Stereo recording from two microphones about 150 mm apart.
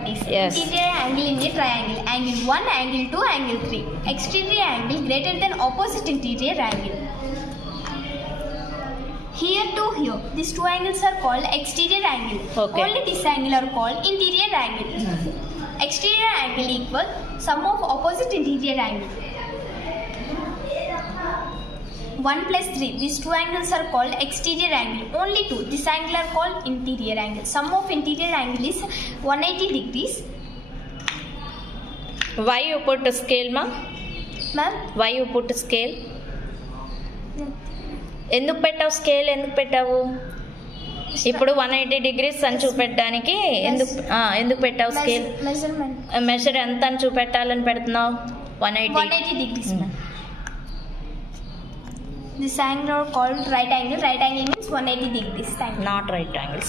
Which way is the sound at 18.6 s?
5° left (ahead or behind).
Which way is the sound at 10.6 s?
10° right (ahead or behind).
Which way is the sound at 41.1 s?
10° right (ahead or behind).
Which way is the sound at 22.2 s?
15° right (ahead or behind).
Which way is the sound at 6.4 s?
Centre (ahead or behind).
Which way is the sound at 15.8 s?
15° right (ahead or behind).